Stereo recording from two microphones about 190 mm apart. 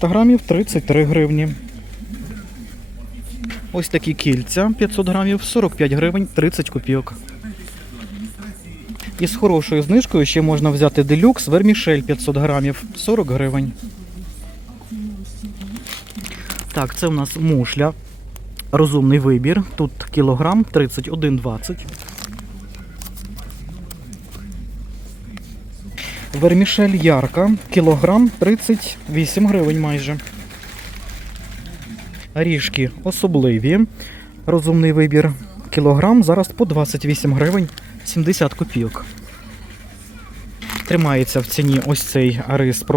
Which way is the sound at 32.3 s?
5° right (ahead or behind).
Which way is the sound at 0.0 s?
5° left (ahead or behind).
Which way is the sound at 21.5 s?
10° right (ahead or behind).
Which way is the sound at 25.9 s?
5° right (ahead or behind).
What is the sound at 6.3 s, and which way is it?
Speech, 15° left (ahead or behind).